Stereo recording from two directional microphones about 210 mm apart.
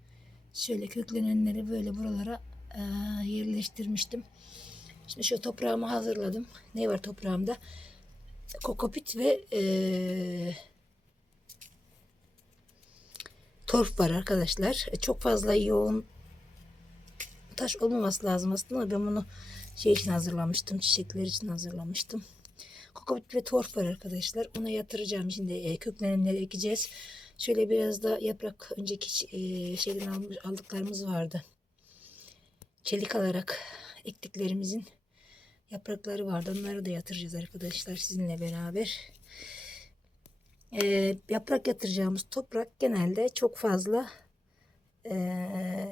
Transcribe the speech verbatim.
Şöyle köklenenleri böyle buralara e, yerleştirmiştim. Şimdi şu toprağımı hazırladım. Ne var toprağımda? Kokopit ve e, torf var arkadaşlar. Çok fazla yoğun taş olmaması lazım aslında ama ben bunu şey için hazırlamıştım. Çiçekler için hazırlamıştım. Kokopit ve torf var arkadaşlar. Ona yatıracağım. Şimdi e, köklenenleri ekeceğiz. Şöyle biraz da yaprak önceki e, şeyden almış, aldıklarımız vardı. Çelik alarak ektiklerimizin yaprakları vardı. Onları da yatıracağız arkadaşlar sizinle beraber. E, yaprak yatıracağımız toprak genelde çok fazla e,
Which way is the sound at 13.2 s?
5° right (ahead or behind).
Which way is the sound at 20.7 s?
25° right (ahead or behind).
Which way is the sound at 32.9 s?
5° right (ahead or behind).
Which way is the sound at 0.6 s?
Centre (ahead or behind).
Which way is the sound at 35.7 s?
5° right (ahead or behind).